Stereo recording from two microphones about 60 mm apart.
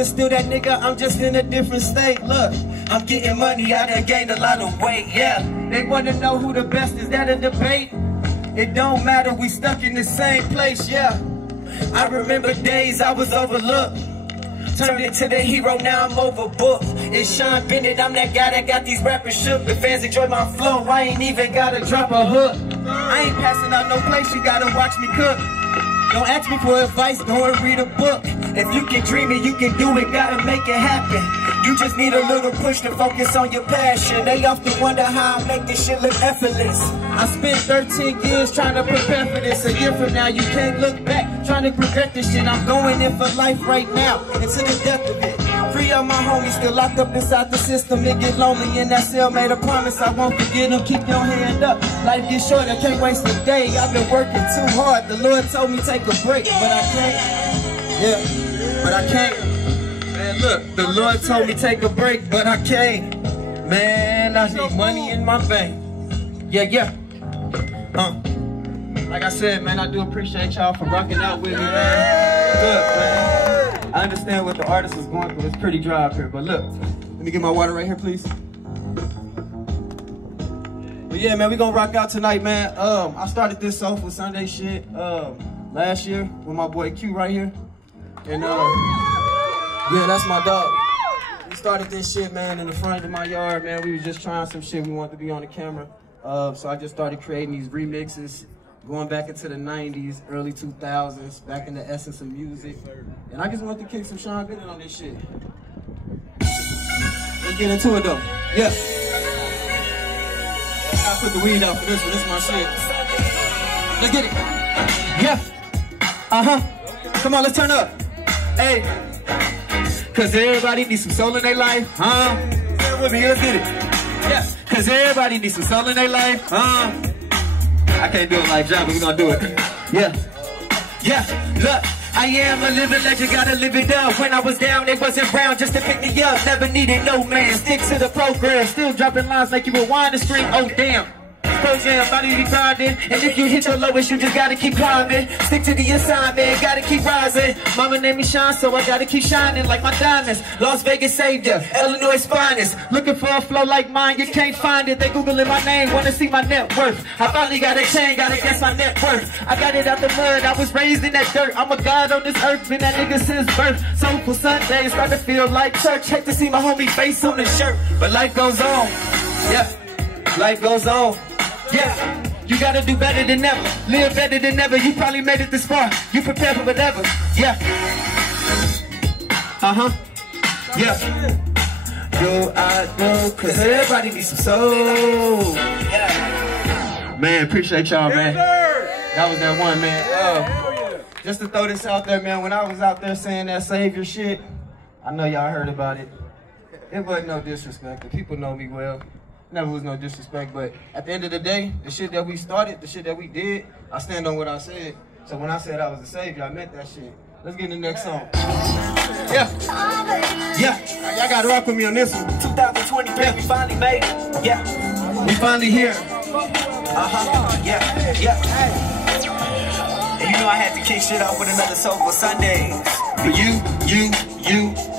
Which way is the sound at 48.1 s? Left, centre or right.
Left.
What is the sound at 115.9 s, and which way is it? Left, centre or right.
Music, right.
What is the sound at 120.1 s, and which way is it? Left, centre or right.
Speech, right.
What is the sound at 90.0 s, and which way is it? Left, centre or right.
Speech, right.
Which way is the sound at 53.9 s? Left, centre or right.
Left.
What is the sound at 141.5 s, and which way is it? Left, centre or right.
Music, right.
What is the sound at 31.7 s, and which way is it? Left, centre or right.
Music, left.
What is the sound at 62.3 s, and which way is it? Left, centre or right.
Speech, left.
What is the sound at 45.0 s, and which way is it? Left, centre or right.
Music, left.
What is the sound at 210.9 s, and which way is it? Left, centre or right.
Speech, right.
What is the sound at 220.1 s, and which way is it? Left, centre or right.
Speech, centre.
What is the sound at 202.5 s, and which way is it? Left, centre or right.
A man's voice, right.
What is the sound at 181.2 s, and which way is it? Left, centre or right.
Music, left.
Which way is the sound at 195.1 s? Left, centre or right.
Right.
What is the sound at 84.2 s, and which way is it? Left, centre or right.
Speech, left.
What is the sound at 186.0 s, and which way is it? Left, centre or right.
Music, centre.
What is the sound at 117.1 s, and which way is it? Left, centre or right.
Music, right.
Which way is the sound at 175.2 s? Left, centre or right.
Centre.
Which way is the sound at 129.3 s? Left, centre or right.
Right.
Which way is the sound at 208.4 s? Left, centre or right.
Centre.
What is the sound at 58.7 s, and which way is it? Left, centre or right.
Music, left.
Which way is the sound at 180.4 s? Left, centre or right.
Centre.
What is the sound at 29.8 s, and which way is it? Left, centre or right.
Music, right.